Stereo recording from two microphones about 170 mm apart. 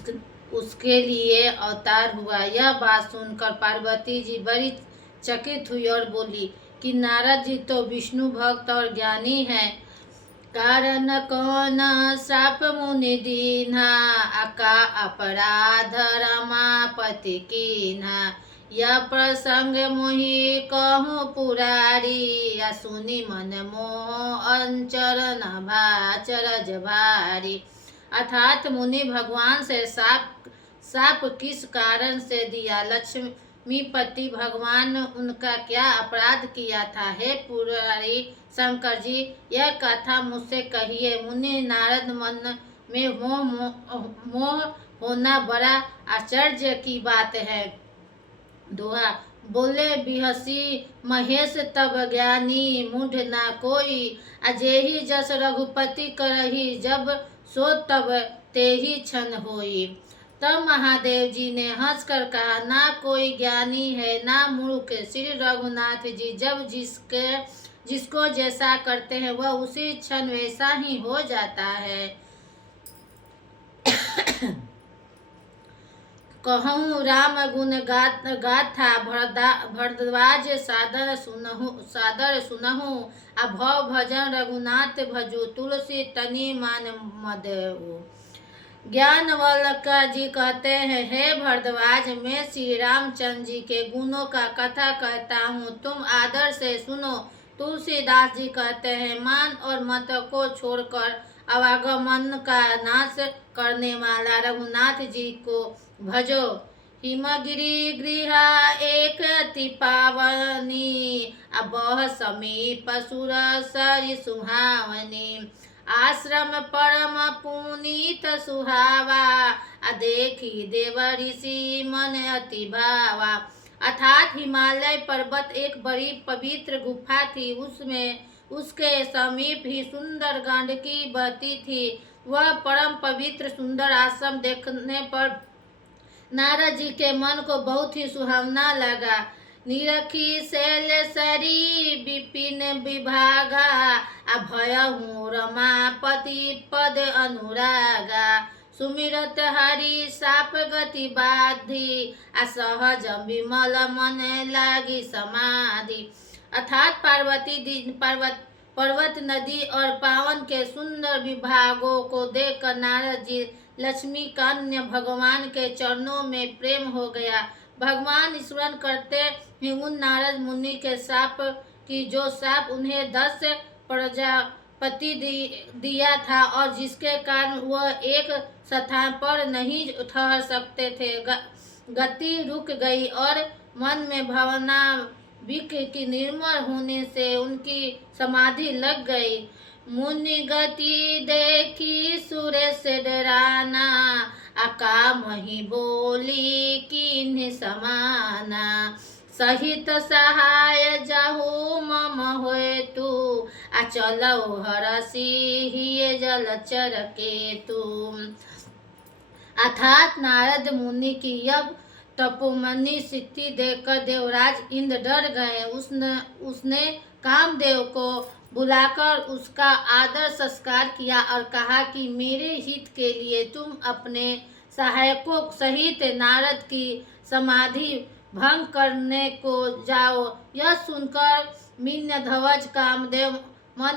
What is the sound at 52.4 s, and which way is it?
Child singing, 20° left (ahead or behind).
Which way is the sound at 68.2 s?
15° right (ahead or behind).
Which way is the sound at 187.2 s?
10° right (ahead or behind).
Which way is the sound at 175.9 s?
10° right (ahead or behind).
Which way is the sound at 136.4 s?
10° right (ahead or behind).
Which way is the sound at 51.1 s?
15° right (ahead or behind).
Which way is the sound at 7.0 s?
10° right (ahead or behind).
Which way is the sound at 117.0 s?
15° right (ahead or behind).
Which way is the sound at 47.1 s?
15° right (ahead or behind).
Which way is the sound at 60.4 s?
10° right (ahead or behind).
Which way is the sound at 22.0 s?
20° left (ahead or behind).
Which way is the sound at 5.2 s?
15° right (ahead or behind).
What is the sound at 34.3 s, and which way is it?
A woman's voice, 10° right (ahead or behind).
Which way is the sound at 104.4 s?
10° right (ahead or behind).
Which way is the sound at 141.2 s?
10° right (ahead or behind).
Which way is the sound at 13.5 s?
15° right (ahead or behind).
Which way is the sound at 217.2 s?
15° right (ahead or behind).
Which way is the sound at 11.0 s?
10° right (ahead or behind).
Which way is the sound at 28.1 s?
10° right (ahead or behind).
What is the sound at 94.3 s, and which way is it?
Speech, 10° right (ahead or behind).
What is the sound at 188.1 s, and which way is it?
Female singing, 10° right (ahead or behind).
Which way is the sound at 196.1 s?
10° right (ahead or behind).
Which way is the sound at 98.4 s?
10° right (ahead or behind).